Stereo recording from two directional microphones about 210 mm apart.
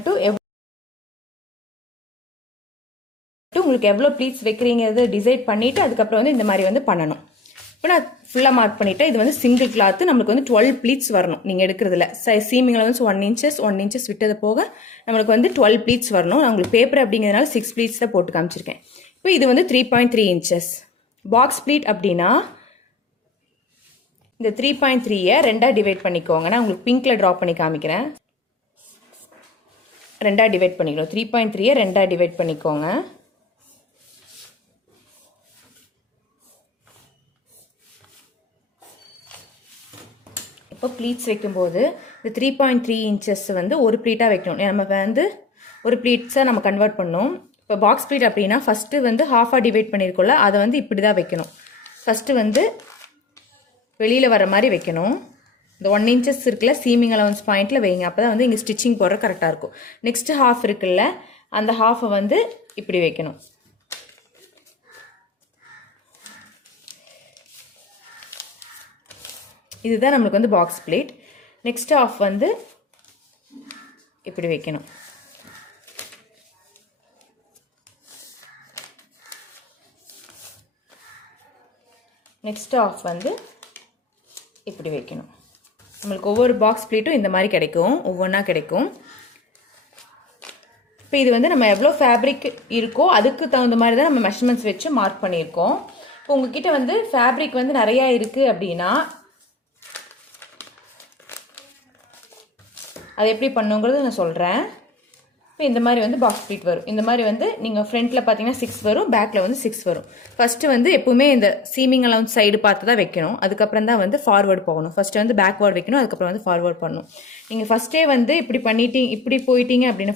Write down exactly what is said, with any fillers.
உங்களுக்கு எவ்வளோ pleats வைக்கிறீங்கிறது decide பண்ணிவிட்டு அதுக்கப்புறம் வந்து இந்த மாதிரி வந்து பண்ணணும். இப்போ நான் ஃபுல்லாக மார்க் பண்ணிவிட்டேன். இது வந்து சிங்கிள் கிளாத்து, நம்மளுக்கு வந்து டுவெல் ப்ளீட்ஸ் வரணும் நீங்கள் எடுக்கிறதுல. சீமிங்கில் வந்து ஒன் இன்ச்சஸ் ஒன் இன்ச்சஸ் விட்டது போக நம்மளுக்கு வந்து டுவெல் ப்ளீட்ஸ் வரணும். நான் உங்களுக்கு பேப்பர் அப்படிங்கிறதுனால சிக்ஸ் ப்ளீட்ஸ் தான் போட்டு காமிச்சிருக்கேன். இப்போ இது வந்து three point three inches box pleat அப்படின்னா இந்த த்ரீ பாயிண்ட் த்ரீயை ரெண்டாக டிவைட் பண்ணிக்கோங்க. நான் உங்களுக்கு பிங்க்கில் ட்ரா பண்ணி காமிக்கிறேன். ரெண்டாக டிவைட் பண்ணிக்கணும். த்ரீ பாயிண்ட் த்ரீயை ரெண்டாக டிவைட் பண்ணிக்கோங்க. இப்போ ப்ளீட்ஸ் வைக்கும்போது இந்த த்ரீ பாயிண்ட் த்ரீ இன்ச்சஸ் வந்து ஒரு ப்ளீட்டாக வைக்கணும். நம்ம வந்து ஒரு ப்ளீட்ஸை நம்ம கன்வெர்ட் பண்ணணும். இப்போ பாக்ஸ் ப்ளீட் அப்படின்னா ஃபஸ்ட்டு வந்து ஹாஃபாக டிவைட் பண்ணியிருக்கோம்ல, அதை வந்து இப்படி தான் வைக்கணும். ஃபஸ்ட்டு வந்து வெளியில் வர மாதிரி வைக்கணும். இந்த ஒன் இன்ச்சஸ் இருக்குல்ல, சீமிங் அலவன்ஸ் பாயிண்டில் வைங்க. அப்போ தான் வந்து இங்கே ஸ்டிச்சிங் போடுற கரெக்டாக இருக்கும். நெக்ஸ்ட்டு ஹாஃப் இருக்குல்ல, அந்த ஹாஃபை வந்து இப்படி வைக்கணும். இதுதான் நம்மளுக்கு வந்து பாக்ஸ் பிளேட். நெக்ஸ்ட் ஆஃப் வந்து இப்படி வைக்கணும். நெக்ஸ்ட் ஆஃப் வந்து இப்படி வைக்கணும். நம்மளுக்கு ஒவ்வொரு பாக்ஸ் பிளேட்டும் இந்த மாதிரி கிடைக்கும், ஒவ்வொன்றா கிடைக்கும். இப்போ இது வந்து நம்ம எவ்வளோ ஃபேப்ரிக் இருக்கோ அதுக்கு தகுந்த மாதிரி தான் நம்ம மெஷர்மெண்ட்ஸ் வச்சு மார்க் பண்ணியிருக்கோம். இப்போ உங்ககிட்ட வந்து ஃபேப்ரிக் வந்து நிறையா இருக்குது அப்படின்னா அது எப்படி பண்ணுங்கிறது நான் சொல்கிறேன். இப்போ இந்த மாதிரி வந்து பாக்ஸ் ப்ளீட் வரும். இந்த மாதிரி வந்து நீங்கள் ஃப்ரண்ட்டில் பார்த்தீங்கன்னா சிக்ஸ் வரும், பேக்கில் வந்து சிக்ஸ் வரும். ஃபஸ்ட்டு வந்து எப்பவுமே இந்த சீமிங் அலவுன்ஸ் சைடு பார்த்து தான் வைக்கணும். அதுக்கப்புறம் தான் வந்து ஃபார்வர்டு போகணும். ஃபஸ்ட்டு வந்து பேக்வேர்டு வைக்கணும், அதுக்கப்புறம் வந்து ஃபார்வர்ட் பண்ணணும். நீங்கள் ஃபஸ்ட்டே வந்து இப்படி பண்ணிட்டீங்க இப்படி போயிட்டீங்க அப்படின்னா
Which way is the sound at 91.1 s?
30° left (ahead or behind).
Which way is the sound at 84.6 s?
30° left (ahead or behind).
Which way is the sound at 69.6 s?
35° left (ahead or behind).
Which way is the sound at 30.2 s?
35° left (ahead or behind).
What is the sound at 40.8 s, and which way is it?
Speech, 30° left (ahead or behind).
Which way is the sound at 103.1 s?
30° left (ahead or behind).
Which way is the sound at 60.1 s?
40° left (ahead or behind).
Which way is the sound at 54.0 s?
40° left (ahead or behind).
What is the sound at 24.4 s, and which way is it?
A woman's voice, 30° left (ahead or behind).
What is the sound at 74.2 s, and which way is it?
Speech, 35° left (ahead or behind).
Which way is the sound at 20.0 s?
35° left (ahead or behind).